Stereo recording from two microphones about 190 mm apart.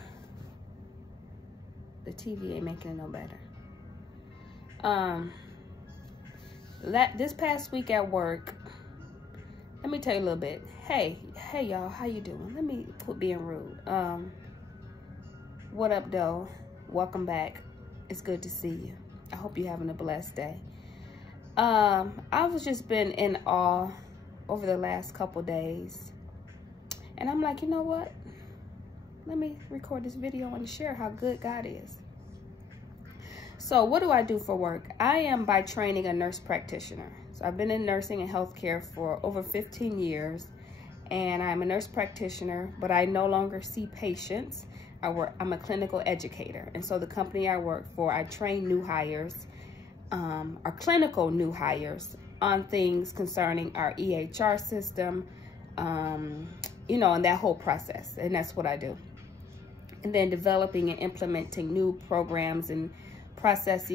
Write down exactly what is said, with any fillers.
The T V ain't making it no better. Um, that this past week at work, let me tell you a little bit. Hey, hey y'all, how you doing? Let me quit being rude. Um, what up, though? Welcome back. It's good to see you. I hope you're having a blessed day. Um, I've just been in awe over the last couple days, and I'm like, you know what? Let me record this video and share how good God is. So what do I do for work? I am by training a nurse practitioner. So I've been in nursing and healthcare for over fifteen years, and I'm a nurse practitioner, but I no longer see patients. I work, I'm a clinical educator. And so the company I work for, I train new hires, um, our clinical new hires on things concerning our E H R system, um, you know, and that whole process. And that's what I do. And then developing and implementing new programs and processes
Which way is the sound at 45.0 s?
15° right (ahead or behind).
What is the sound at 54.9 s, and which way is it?
A woman's voice, 15° right (ahead or behind).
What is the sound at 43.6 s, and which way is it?
A woman's voice, 20° left (ahead or behind).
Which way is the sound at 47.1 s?
15° right (ahead or behind).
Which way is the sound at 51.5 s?
15° right (ahead or behind).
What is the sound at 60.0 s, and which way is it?
A woman's voice, 15° right (ahead or behind).